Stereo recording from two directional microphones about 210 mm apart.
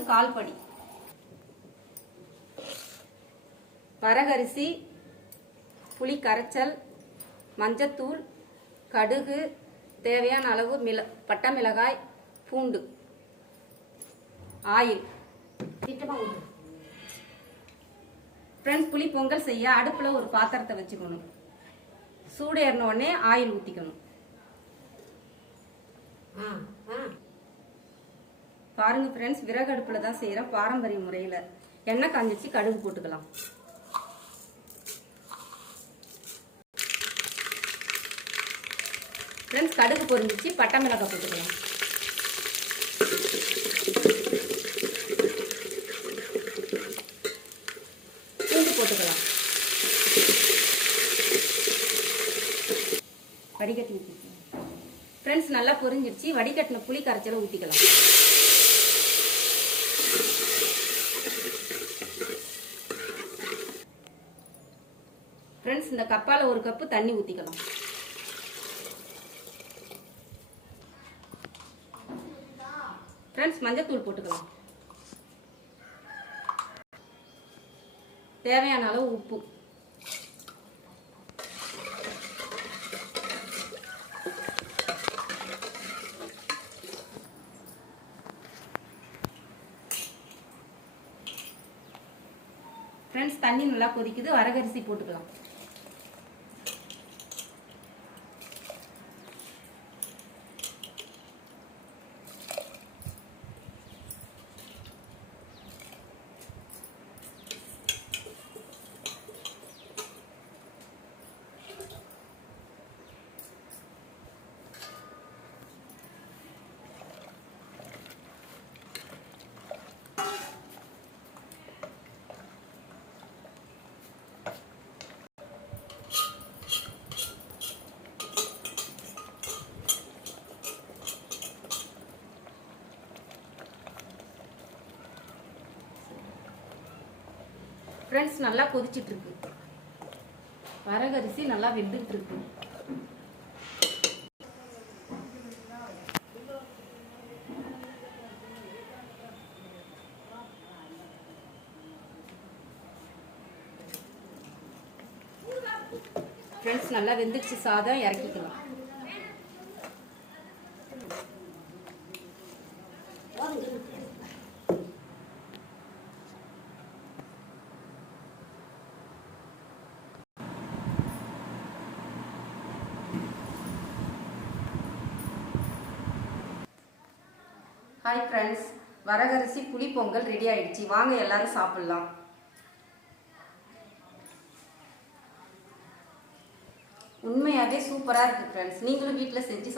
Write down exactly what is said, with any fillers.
கால் படி. வரகரிசி, புளி கரைச்சல், மஞ்சத்தூள், கடுகு, தேவையான அளவு மிள பட்டை மிளகாய், பூண்டு, ஆயில். ஃப்ரெண்ட்ஸ், புளி பொங்கல் செய்ய அடுப்பில் ஒரு பாத்திரத்தை வச்சுக்கணும். சூடு ஏறின உடனே ஆயில் ஊற்றிக்கணும். பாருங்க ஃப்ரெண்ட்ஸ், விறகு அடுப்பில் தான் செய்கிறோம் பாரம்பரிய முறையில். எண்ணெய் காஞ்சிச்சு, கடுகு போட்டுக்கலாம். ஃப்ரெண்ட்ஸ், கடுகு பொரிஞ்சிச்சு, பட்டை மிளகாய் போட்டுக்கலாம். பூண்டு போட்டுக்கலாம். வடிகட்டி ஊற்றிக்கலாம். ஃப்ரெண்ட்ஸ், நல்லா பொரிஞ்சிடுச்சு. வடிகட்டின புளி கரைச்சலை ஊற்றிக்கலாம். ஃப்ரெண்ட்ஸ், இந்த கப்பால ஒரு கப்பு தண்ணி ஊற்றிக்கலாம். ஃப்ரெண்ட்ஸ், மஞ்சத்தூள் போட்டுக்கலாம். தேவையான அளவு உப்பு. ஃப்ரெண்ட்ஸ், தண்ணி நல்லா கொதிக்குது. வரகரிசி போட்டுக்கலாம். ஃப்ரெண்ட்ஸ், நல்லா கொதிச்சிட்டு இருக்கு. வரகரிசி நல்லா வெந்துட்டு இருக்கு. ஃப்ரெண்ட்ஸ், நல்லா வெந்துச்சு. சாதம் இறக்கிக்கலாம். ஹாய் ஃப்ரெண்ட்ஸ், வரகரிசி புளி பொங்கல் ரெடி ஆயிடுச்சு. வாங்க எல்லாரும் சாப்பிடலாம். உண்மையாகவே சூப்பராக இருக்குது ஃப்ரெண்ட்ஸ். நீங்களும் வீட்டில் செஞ்சு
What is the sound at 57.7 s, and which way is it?
Spray, centre (ahead or behind).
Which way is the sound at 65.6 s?
45° right (ahead or behind).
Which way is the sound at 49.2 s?
Centre (ahead or behind).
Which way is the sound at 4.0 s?
45° right (ahead or behind).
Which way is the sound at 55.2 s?
45° right (ahead or behind).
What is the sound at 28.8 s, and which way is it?
A woman's voice, 50° right (ahead or behind).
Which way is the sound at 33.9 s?
25° right (ahead or behind).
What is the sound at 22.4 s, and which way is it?
A woman's voice, 55° right (ahead or behind).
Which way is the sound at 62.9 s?
Centre (ahead or behind).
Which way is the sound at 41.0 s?
Centre (ahead or behind).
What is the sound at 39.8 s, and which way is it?
A woman's voice, 50° right (ahead or behind).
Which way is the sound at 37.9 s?
Centre (ahead or behind).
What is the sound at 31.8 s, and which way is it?
A woman's voice, 55° right (ahead or behind).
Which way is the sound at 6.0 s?
50° right (ahead or behind).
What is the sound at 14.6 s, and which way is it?
A woman's voice, 50° right (ahead or behind).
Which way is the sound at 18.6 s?
50° right (ahead or behind).